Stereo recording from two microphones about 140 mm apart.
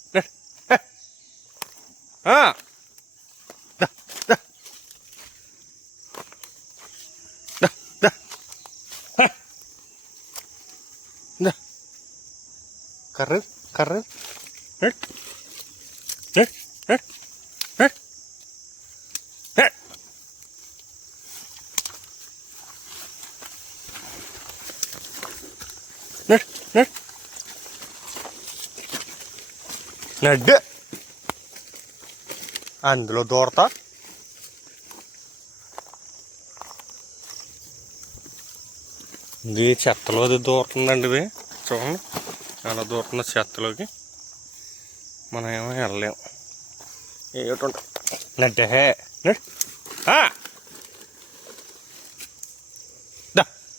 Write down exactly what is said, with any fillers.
हा दा दा दा दा हा दा कर कर हट हट हट हट हट नट नट नड అందులో దూరతా ఇది చెత్తలో అది దూరుతుందండి. ఇది చూడండి అలా దూరుతున్న చెత్తలోకి మనం ఏమో వెళ్ళలేము. ఏమిటి నడ్డే నడ్ దా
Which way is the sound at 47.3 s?
15° left (ahead or behind).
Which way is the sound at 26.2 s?
5° right (ahead or behind).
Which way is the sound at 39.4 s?
35° left (ahead or behind).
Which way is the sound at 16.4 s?
60° left (ahead or behind).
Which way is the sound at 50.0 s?
10° left (ahead or behind).